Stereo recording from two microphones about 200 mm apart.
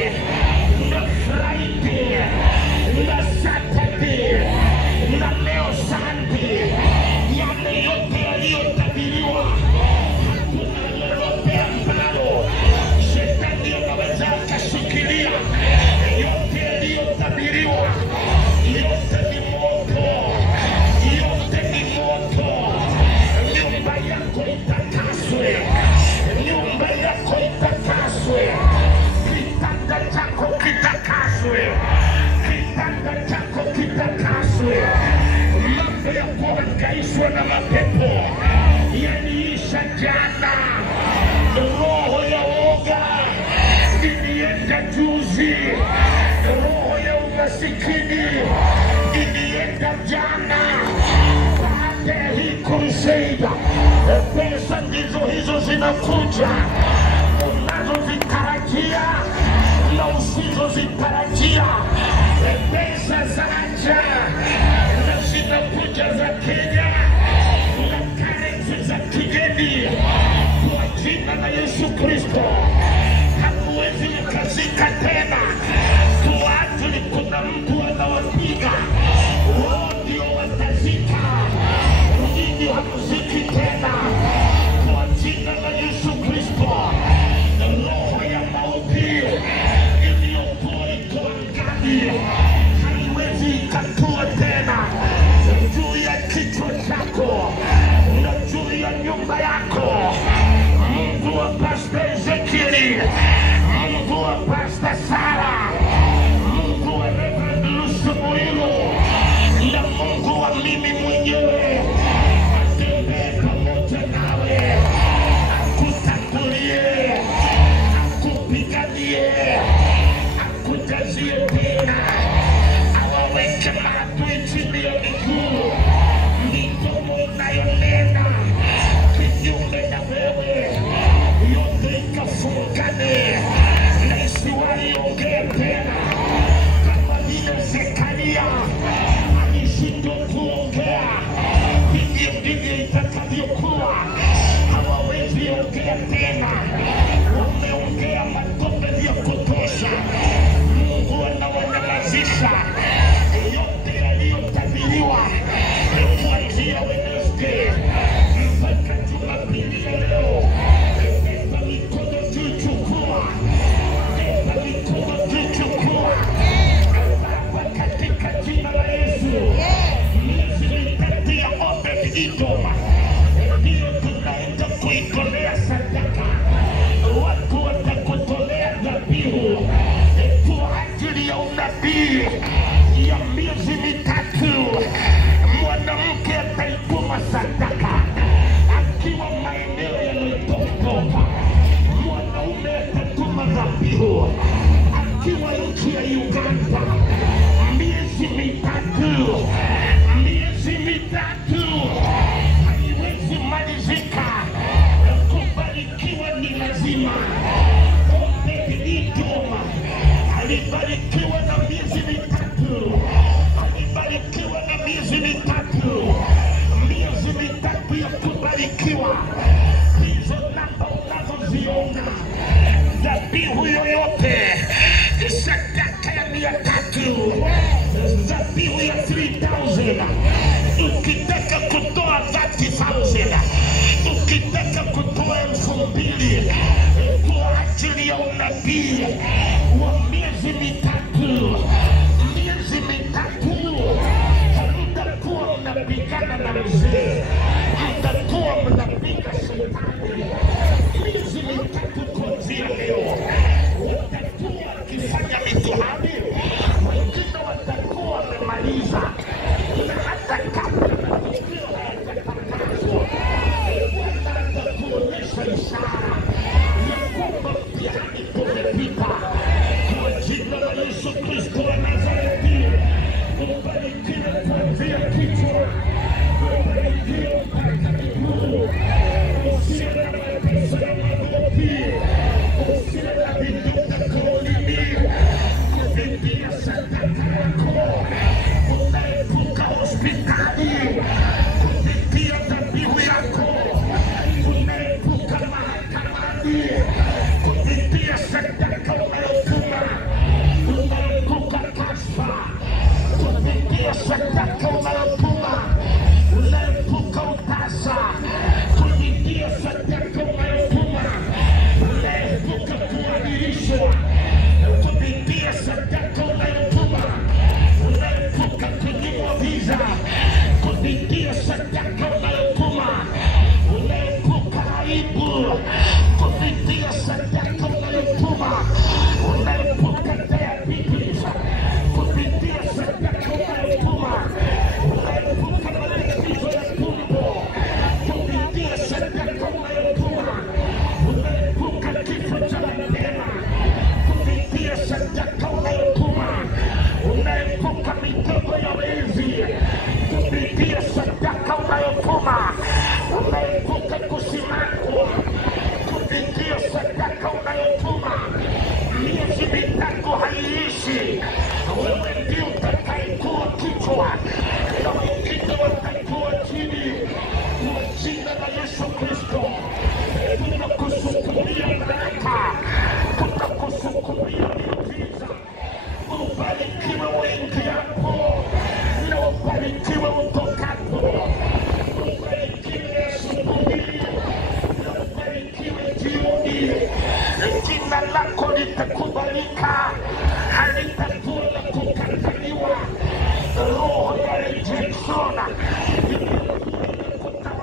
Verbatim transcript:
na Friday, na Saturday, na leo Sunday, yale yote yaliyotabiriwa, hakuna lolote ambalo shetani anaweza akashikilia. Yote yaliyotabiriwa, yote ni moto, yote ni moto. Nyumba yako itakaswe, nyumba yako itakaswe, kitanda chako kitakaswe, kitanda chako kitakaswe. Mambo ya kuhangaishwa na mapepo yaliisha jana. Roho ya woga ilienda juzi, roho ya umasikini ilienda jana. Baada ya hii crusade, pesa ndizo hizo zinakuja, unazozitarajia na usizozitarajia. Pesa zaja na zinakuja za Kenya na currency za kigeni. Kwa jina la Yesu Kristo, hamuwezi mkazika tena. Tuwajuli kuna mtu anawapiga, wao ndio watazika. Nyinyi hamuziki tena. Kwa jina la Yesu Kristo, roho ya mauti iliyokuwa ikuangani haiwezi ikatua tena juu ya kichwa chako na juu ya nyumba yako. Mungu wa Pastor Ezekiel, Mungu wa Pastor Sarah, Mungu wa Reverend Lucy Muilo, na Mungu wa mimi mwenyewe atembee pamoja nawe, akutangulie, akupiganie, akujazie tena, awaweke maadui chini ya miguu. Midomo inayonena kinyume na wewe yote ikafungane na isiwahi ongea tena. Kama vile Zekaria alishindwa kuongea, hivyo ndivyo itakavyokuwa. Hawawezi ongea tena, wameongea matope vya kutosha. Mungu anawanyamazisha. Yote yaliyotabiriwa kuanzia Wednesday mpaka Jumapili ya leo, beba mikono juu, chukua, beba mikono juu, chukua. Baba, katika jina la Yesu, miezi mitatu ya Obed Edom ndiyo tunaenda kuitolea sadaka. Watu watakutolea dhabihu kwa ajili ya unabii ya miezi mitatu. Mwanamke ataituma sadaka akiwa maeneo yaliyotoka. Mwanaume atatuma dhabihu akiwa nchi ya Uganda. Miezi mitatu, miezi mitatu haiwezi malizika. ni lazima Benito alibarikiwa na miezi mitatu, alibarikiwa na miezi mitatu, miezi mitatu ya kubarikiwa. Hizo namba unazoziona, dhabihu yoyote sadaka ya mia tatu, dhabihu ya three thousand, ukitaka kutoa thirty thousand, ukitaka kutoa elfu mbili kwa ajili ya unabii wa miezi mitatu, miezi mitatu hamtakuwa mnapigana na mzee, hamtakuwa mnapiga shetani. Miezi mitatu kuanzia leo watakuwa wakifanya mitihani, wengine watakuwa wamemaliza, na hata kabla matukio hayajatakaswa Bwana atakuonyesha ishara ya kwamba mtihani tumepita. Kwa jina la Yesu Kristo wa Nazareti, ubarikiwe kuanzia kichwa, ubarikiwe mpaka miguu, usiwe na mateso ya magoti, usiwe na vidonda kooni, kupitia sadaka yako unaepuka hospitali, kupitia dhabihu yako unaepuka mahakamani, kupitia sadaka unayotuma unaepuka kashfa, kupitia sadaka unayotuma unaepuka utasa, kupitia sadaka unayotuma unaepuka kuadhirishwa, kupitia sadaka unayotuma unaepuka kunyimwa visa, kupitia sadaka unayotuma unaepuka aibu, kupitia sadaka unayotuma unaepuka diabetes, kupitia sadaka unayotuma unaepuka matatizo ya tumbo, kupitia sadaka unayotuma unaepuka kifo cha mapema, kupitia sadaka unayotuma unaepuka mitego ya wezi, kupitia sadaka unayotuma unaepuka kusimangwa, kupitia sadaka unayotuma miezi mitatu haiishi, wewe ndio utakayekuwa kichwa na wengine watakuwa chini. Kwa jina la Yesu Kristo tunakusukumia baraka, tunakusukumia miujiza. Ubarikiwe uingiapo na ubarikiwe utokapo, ubarikiwe asubuhi na ubarikiwe jioni. Jina lako litakubalika, halitakuwa la kukataliwa. Roho ya rejection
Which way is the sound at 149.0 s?
45° left (ahead or behind).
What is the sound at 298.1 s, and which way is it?
Music, 50° left (ahead or behind).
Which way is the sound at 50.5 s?
30° right (ahead or behind).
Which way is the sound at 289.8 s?
55° left (ahead or behind).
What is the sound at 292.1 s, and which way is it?
Music, 50° left (ahead or behind).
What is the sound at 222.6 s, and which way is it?
Music, 45° left (ahead or behind).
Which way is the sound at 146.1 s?
40° left (ahead or behind).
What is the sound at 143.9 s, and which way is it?
Music, 40° left (ahead or behind).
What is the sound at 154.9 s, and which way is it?
Music, 40° left (ahead or behind).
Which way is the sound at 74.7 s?
45° left (ahead or behind).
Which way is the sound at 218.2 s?
40° left (ahead or behind).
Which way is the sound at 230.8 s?
45° left (ahead or behind).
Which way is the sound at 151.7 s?
45° left (ahead or behind).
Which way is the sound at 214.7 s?
45° left (ahead or behind).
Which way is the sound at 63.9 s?
50° left (ahead or behind).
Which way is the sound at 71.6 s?
65° left (ahead or behind).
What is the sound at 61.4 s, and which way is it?
Music, 25° left (ahead or behind).